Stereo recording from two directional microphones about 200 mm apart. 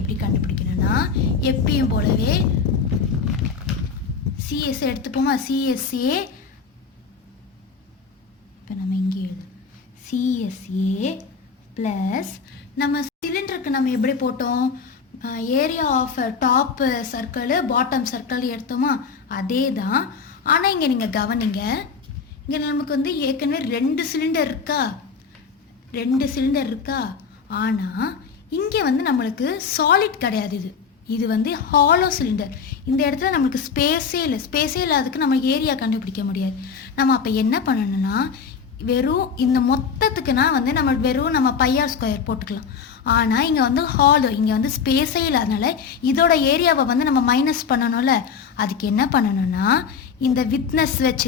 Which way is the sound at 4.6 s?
50° left (ahead or behind).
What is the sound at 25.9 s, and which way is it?
A woman's voice, 50° left (ahead or behind).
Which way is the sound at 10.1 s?
40° left (ahead or behind).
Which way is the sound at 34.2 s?
50° left (ahead or behind).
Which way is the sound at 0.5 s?
50° left (ahead or behind).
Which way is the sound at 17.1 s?
45° left (ahead or behind).